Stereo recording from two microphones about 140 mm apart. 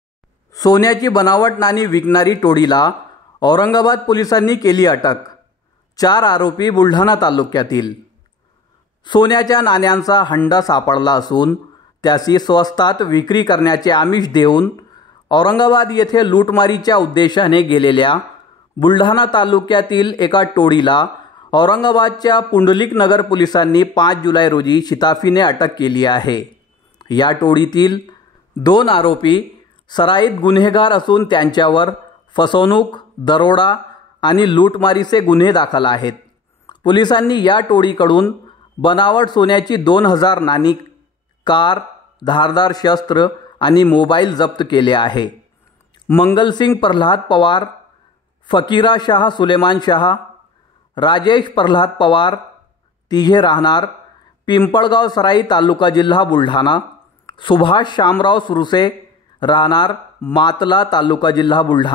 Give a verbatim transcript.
सोन्याची बनावट नाणी विकणारी टोळीला औरंगाबाद पोलिसांनी केली अटक। चार आरोपी बुलढाणा तालुक्यातील। सोन्याच्या नाण्यांचा हंडा सापडला असून त्याची स्वस्तात विक्री करण्याचे आमिष देऊन औरंगाबाद येथे लूटमारीच्या उद्देशाने गेलेल्या बुलढाणा तालुक्यातील एका टोळीला औरंगाबादच्या पुंडलिक नगर पोलिसांनी पाच जुलै रोजी शिताफीने अटक केली आहे। या टोळीतील दोन आरोपी सराईत गुन्हेगार असून त्यांच्यावर फसवणूक, दरोडा आणि लूटमारीचे गुन्हे दाखल आहेत। पोलिसांनी या टोळीकडून बनावट सोन्याची दोन हजार नाणी, कार, धारदार शस्त्र आणि मोबाईल जप्त केले आहे। मंगलसिंग प्रल्हाद पवार, फकीरा शाह सुलेमान शाह, राजेश प्रल्हाद पवार तिघे राहणार पिंपळगाव सराई तालुका जिल्हा बुलढाणा, सुभाष शामराव सुरसे राहणार मातला तालुका जिल्हा बुलढाणा।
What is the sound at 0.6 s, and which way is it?
A man's voice, 25° left (ahead or behind).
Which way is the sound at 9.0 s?
30° left (ahead or behind).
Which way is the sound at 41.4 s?
30° left (ahead or behind).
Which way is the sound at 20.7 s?
35° left (ahead or behind).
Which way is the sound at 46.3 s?
35° left (ahead or behind).